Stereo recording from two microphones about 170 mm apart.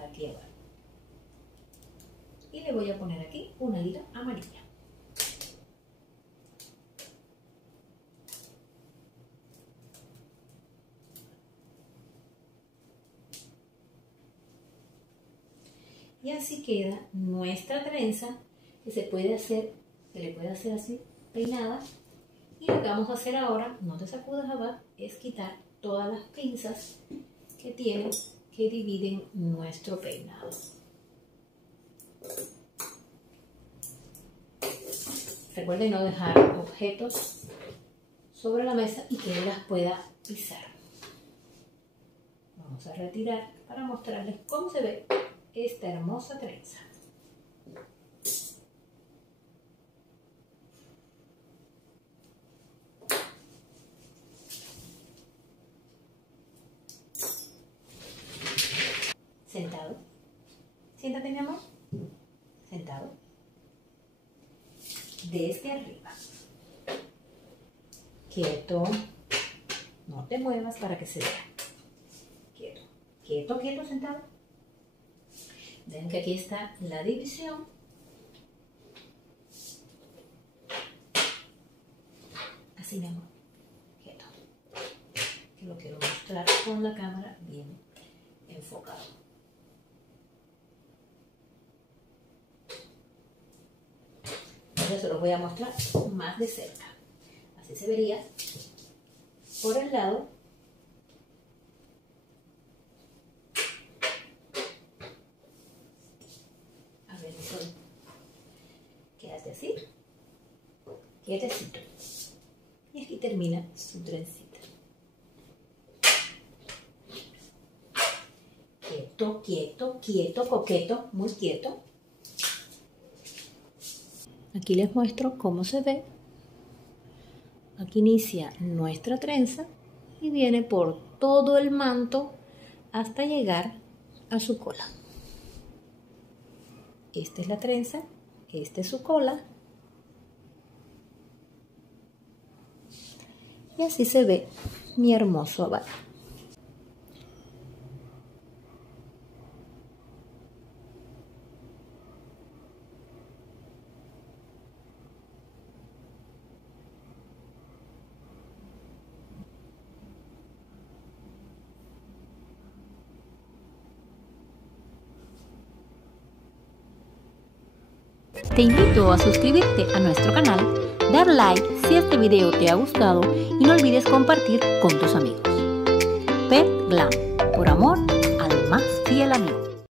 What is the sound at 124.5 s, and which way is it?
A woman's voice, 5° left (ahead or behind).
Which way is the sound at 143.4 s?
20° left (ahead or behind).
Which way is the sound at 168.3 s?
Centre (ahead or behind).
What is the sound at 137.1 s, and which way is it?
A woman's voice, 20° left (ahead or behind).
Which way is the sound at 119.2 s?
25° left (ahead or behind).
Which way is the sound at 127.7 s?
Centre (ahead or behind).